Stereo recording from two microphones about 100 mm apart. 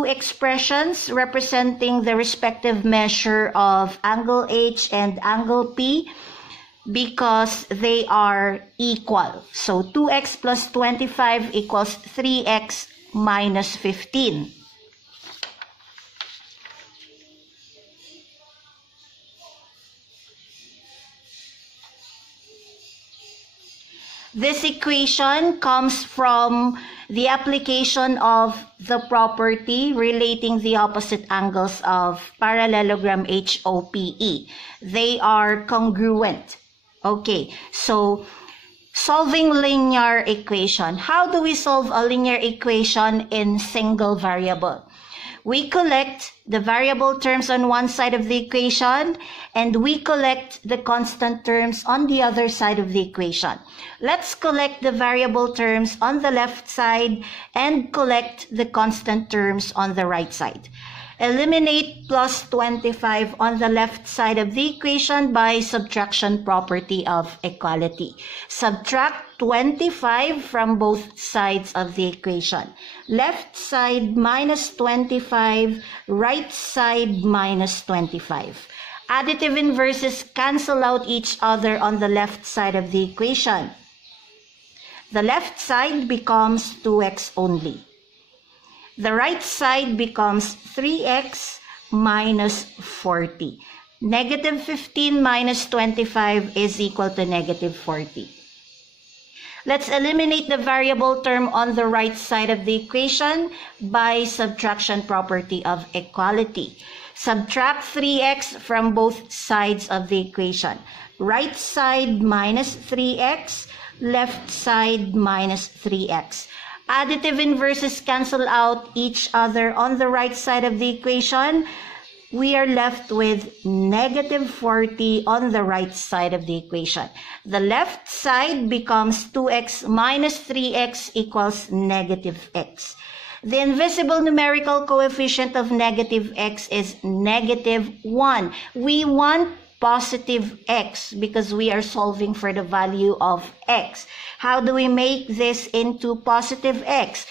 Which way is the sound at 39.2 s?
Centre (ahead or behind).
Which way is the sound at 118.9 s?
20° right (ahead or behind).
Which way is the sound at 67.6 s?
20° right (ahead or behind).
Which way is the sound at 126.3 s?
5° right (ahead or behind).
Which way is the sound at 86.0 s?
30° right (ahead or behind).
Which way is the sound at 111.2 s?
45° right (ahead or behind).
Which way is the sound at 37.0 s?
Centre (ahead or behind).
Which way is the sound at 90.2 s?
30° right (ahead or behind).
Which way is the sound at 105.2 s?
5° right (ahead or behind).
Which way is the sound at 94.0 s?
5° right (ahead or behind).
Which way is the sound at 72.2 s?
45° right (ahead or behind).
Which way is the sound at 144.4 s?
10° right (ahead or behind).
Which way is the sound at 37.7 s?
15° right (ahead or behind).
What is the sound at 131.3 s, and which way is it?
Speech, 15° right (ahead or behind).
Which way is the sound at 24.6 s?
Centre (ahead or behind).